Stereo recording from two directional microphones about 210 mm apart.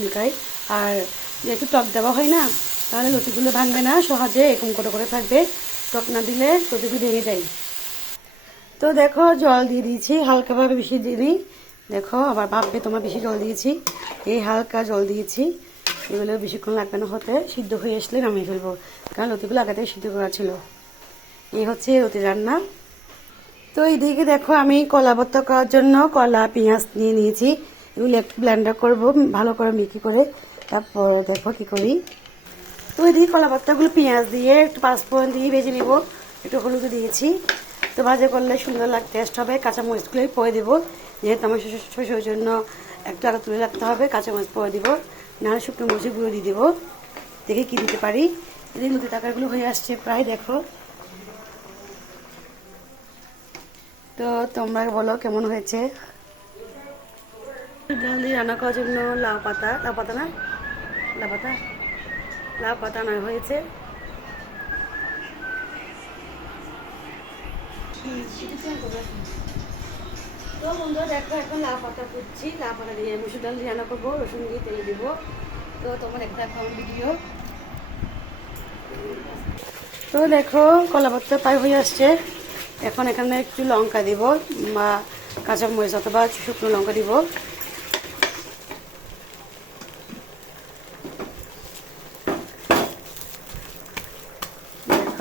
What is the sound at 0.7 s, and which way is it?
Sizzle, 5° left (ahead or behind).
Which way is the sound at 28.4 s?
5° left (ahead or behind).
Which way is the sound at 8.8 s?
10° right (ahead or behind).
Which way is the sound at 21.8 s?
Centre (ahead or behind).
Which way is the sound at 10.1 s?
20° right (ahead or behind).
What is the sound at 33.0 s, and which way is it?
Speech, 10° right (ahead or behind).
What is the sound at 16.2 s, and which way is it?
Speech, 10° right (ahead or behind).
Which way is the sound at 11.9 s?
Centre (ahead or behind).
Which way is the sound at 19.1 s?
10° right (ahead or behind).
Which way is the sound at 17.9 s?
5° right (ahead or behind).